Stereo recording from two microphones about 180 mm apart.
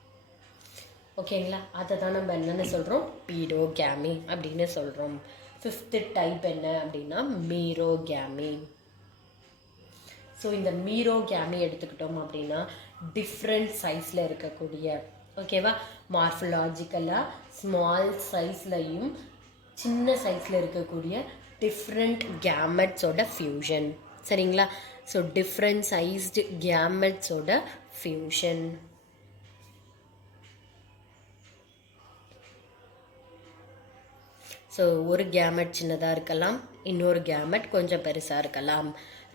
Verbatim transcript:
ஓகேங்களா? அதை தான் நம்ம என்னென்னு சொல்கிறோம், பீடோகேமி அப்படின்னு சொல்கிறோம். ஃபிஃப்த்து டைப் என்ன அப்படின்னா மீரோகேமி. ஸோ இந்த மீரோகேமி எடுத்துக்கிட்டோம் அப்படின்னா டிஃப்ரெண்ட் சைஸில் இருக்கக்கூடிய, ஓகேவா, மார்ஃபலாஜிக்கலாக ஸ்மால் சைஸ்லையும் சின்ன சைஸில் இருக்கக்கூடிய டிஃப்ரெண்ட் கேமெட்ஸோட ஃபியூஷன். சரிங்களா? So different sized கேமெட்ஸோட fusion. So ஒரு கேமெட் சின்னதாக இருக்கலாம், இன்னொரு கேமெட் கொஞ்சம் பெருசாக இருக்கலாம்.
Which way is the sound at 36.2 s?
75° left (ahead or behind).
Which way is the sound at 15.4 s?
80° left.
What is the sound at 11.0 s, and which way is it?
A woman's voice, 65° left (ahead or behind).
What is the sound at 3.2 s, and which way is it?
A woman's voice, 70° left (ahead or behind).